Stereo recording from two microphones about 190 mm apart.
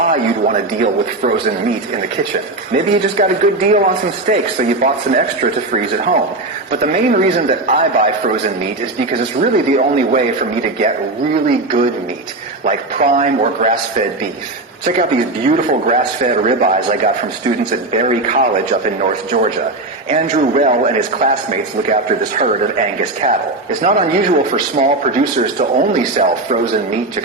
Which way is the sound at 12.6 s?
45° right (ahead or behind).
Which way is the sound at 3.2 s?
40° right (ahead or behind).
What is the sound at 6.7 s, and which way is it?
A man's voice, 45° right (ahead or behind).